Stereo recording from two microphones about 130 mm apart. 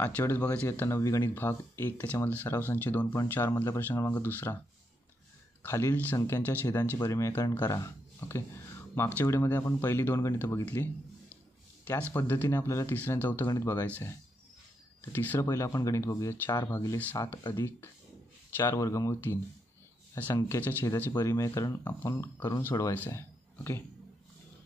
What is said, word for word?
आजच्या वेळेस बघायची इयत्ता नववी गणित भाग एक, त्याच्यामधला सराव संच दोन पॉईंट चार मधला प्रश्न क्रमांक दुसरा. खालील संख्यांच्या छेदांचे परिमेयकरण करा. ओके, मागच्या व्हिडिओमध्ये आपण पहिली दोन गणितं बघितली, त्याच पद्धतीने आपल्याला तिसरं आणि चौथं गणित बघायचं आहे. तर तिसरं पहिलं आपण गणित बघूया. चार भागिले सात अधिक चार वर्गमूळ तीन या संख्येच्या छेदाचे परिमेयकरण आपण करून सोडवायचं आहे. ओके,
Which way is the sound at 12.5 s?
20° left (ahead or behind).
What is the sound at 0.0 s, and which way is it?
Speech, 15° left (ahead or behind).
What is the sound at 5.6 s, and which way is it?
Speech, 20° left (ahead or behind).